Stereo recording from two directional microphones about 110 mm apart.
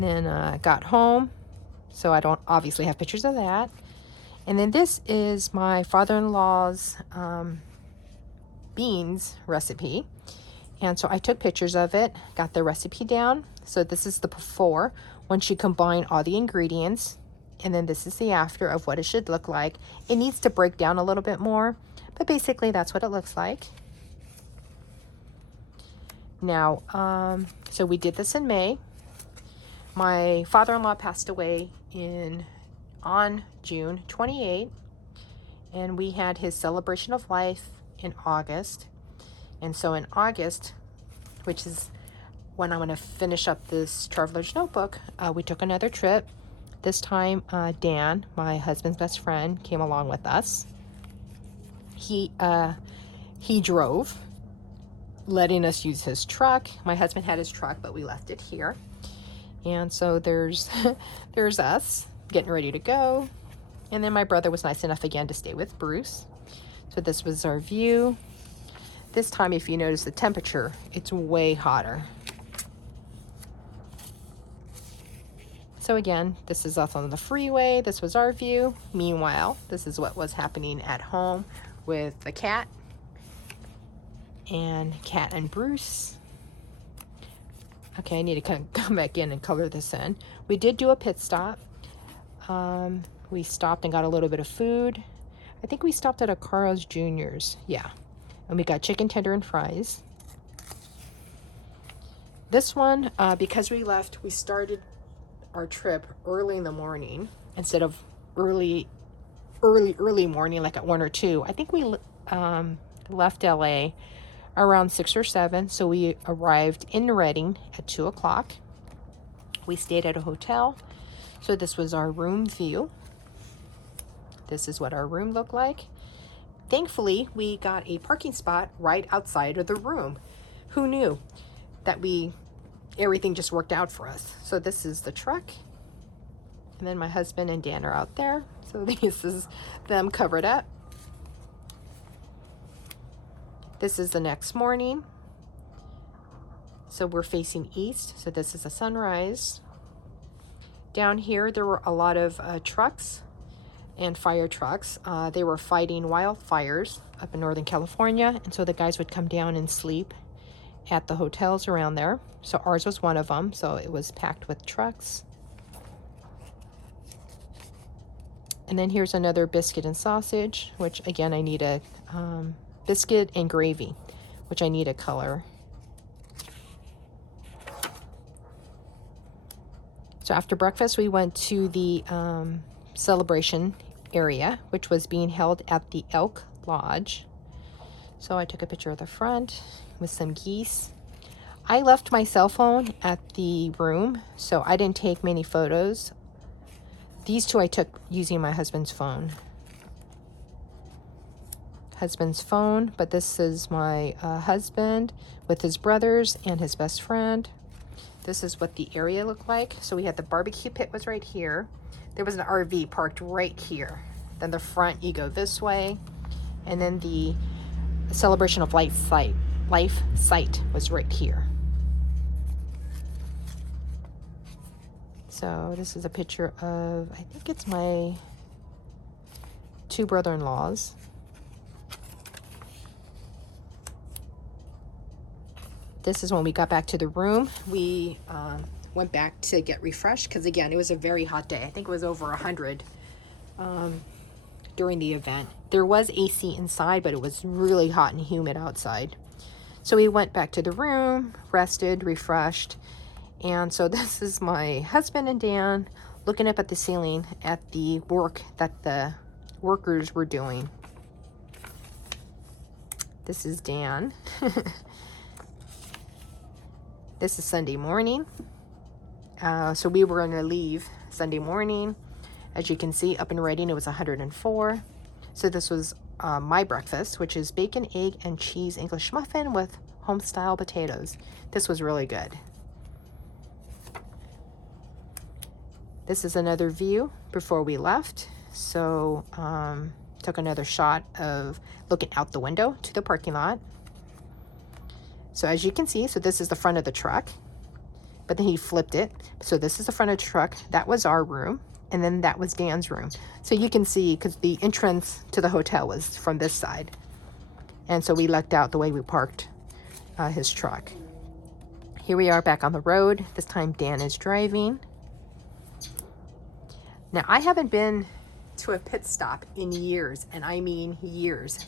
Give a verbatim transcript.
Then I uh, got home, so I don't obviously have pictures of that. And then this is my father-in-law's um, beans recipe. And so I took pictures of it, got the recipe down. So this is the before, once you combine all the ingredients. And then this is the after of what it should look like. It needs to break down a little bit more, but basically that's what it looks like. Now, um, so we did this in May. My father-in-law passed away in on June twenty-eighth, and we had his celebration of life in August. And so in August, which is when I'm going to finish up this Traveler's Notebook, uh, we took another trip. This time, uh, Dan, my husband's best friend, came along with us. He, uh, he drove, letting us use his truck. My husband had his truck, but we left it here. And so there's, there's us getting ready to go. And then my brother was nice enough again to stay with Bruce. So this was our view. This time, if you notice the temperature, it's way hotter. So again, this is us on the freeway. This was our view. Meanwhile, this is what was happening at home with the cat and Cat and Bruce. Okay, I need to come, come back in and color this in. We did do a pit stop. Um, we stopped and got a little bit of food. I think we stopped at a Carl's Junior's. Yeah. And we got chicken tender and fries. This one, uh, because we left, we started our trip early in the morning instead of early, early, early morning, like at one or two. I think we um, left L A around six or seven. So we arrived in Redding at two o'clock. We stayed at a hotel. So this was our room view. This is what our room looked like. Thankfully, we got a parking spot right outside of the room. Who knew that we, everything just worked out for us. So this is the truck. And then my husband and Dan are out there. So this is them covered up. This is the next morning. So we're facing east. So this is a sunrise. Down here, there were a lot of uh, trucks and fire trucks. Uh, they were fighting wildfires up in Northern California, and so the guys would come down and sleep at the hotels around there. So ours was one of them, so it was packed with trucks. And then here's another biscuit and sausage, which again I need a um, biscuit and gravy, which I need a color. So after breakfast, we went to the um, celebration area, which was being held at the Elk Lodge. So I took a picture of the front with some geese. I left my cell phone at the room, so I didn't take many photos. These two I took using my husband's phone. Husband's phone, but this is my uh, husband with his brothers and his best friend. This is what the area looked like. So we had the barbecue pit was right here. There was an R V parked right here. Then the front, you go this way. And then the celebration of life site, life site was right here. So this is a picture of, I think it's my two brother-in-laws. This is when we got back to the room. We um, went back to get refreshed because, again, it was a very hot day. I think it was over one hundred um, during the event. There was A C inside, but it was really hot and humid outside. So we went back to the room, rested, refreshed. And so this is my husband and Dan looking up at the ceiling at the work that the workers were doing. This is Dan. This is Sunday morning. Uh, so we were going to leave Sunday morning. As you can see, up and Reading, it was one hundred four. So this was uh, my breakfast, which is bacon, egg, and cheese English muffin with home-style potatoes. This was really good. This is another view before we left. So um, took another shot of looking out the window to the parking lot. So as you can see, so this is the front of the truck, but then he flipped it. So this is the front of the truck. That was our room. And then that was Dan's room. So you can see, because the entrance to the hotel was from this side. And so we lucked out the way we parked uh, his truck. Here we are back on the road. This time Dan is driving. Now, I haven't been to a pit stop in years, and I mean years,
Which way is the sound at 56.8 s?
65° left (ahead or behind).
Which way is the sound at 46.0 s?
55° left (ahead or behind).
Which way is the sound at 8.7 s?
40° left (ahead or behind).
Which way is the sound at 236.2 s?
45° left (ahead or behind).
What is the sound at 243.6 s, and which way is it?
Speech, 75° left (ahead or behind).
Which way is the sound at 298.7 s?
30° left (ahead or behind).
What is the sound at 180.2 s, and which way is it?
Speech, 55° left (ahead or behind).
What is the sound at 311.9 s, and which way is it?
Speech, 30° left (ahead or behind).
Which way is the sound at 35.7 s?
40° left (ahead or behind).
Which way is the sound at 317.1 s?
30° left (ahead or behind).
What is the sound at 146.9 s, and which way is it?
A woman's voice, 45° left (ahead or behind).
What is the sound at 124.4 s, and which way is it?
Speech, 45° left (ahead or behind).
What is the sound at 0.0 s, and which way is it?
A woman's voice, 50° left (ahead or behind).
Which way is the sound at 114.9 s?
60° left (ahead or behind).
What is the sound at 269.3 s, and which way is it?
Speech, 35° left (ahead or behind).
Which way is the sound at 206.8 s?
45° left (ahead or behind).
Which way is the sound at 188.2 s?
45° left (ahead or behind).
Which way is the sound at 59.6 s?
55° left (ahead or behind).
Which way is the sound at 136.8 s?
50° left (ahead or behind).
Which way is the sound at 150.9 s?
50° left (ahead or behind).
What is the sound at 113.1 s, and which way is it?
A woman's voice, 60° left (ahead or behind).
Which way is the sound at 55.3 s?
50° left (ahead or behind).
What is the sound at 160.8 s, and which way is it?
Speech, 60° left (ahead or behind).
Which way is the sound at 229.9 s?
45° left (ahead or behind).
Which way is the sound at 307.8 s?
30° left (ahead or behind).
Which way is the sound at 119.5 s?
65° left (ahead or behind).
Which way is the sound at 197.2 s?
45° left (ahead or behind).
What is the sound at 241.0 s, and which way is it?
Speech, 80° left.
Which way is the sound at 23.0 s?
35° left (ahead or behind).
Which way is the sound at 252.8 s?
30° left (ahead or behind).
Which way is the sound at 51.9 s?
50° left (ahead or behind).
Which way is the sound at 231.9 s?
5° left (ahead or behind).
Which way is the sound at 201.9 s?
45° left (ahead or behind).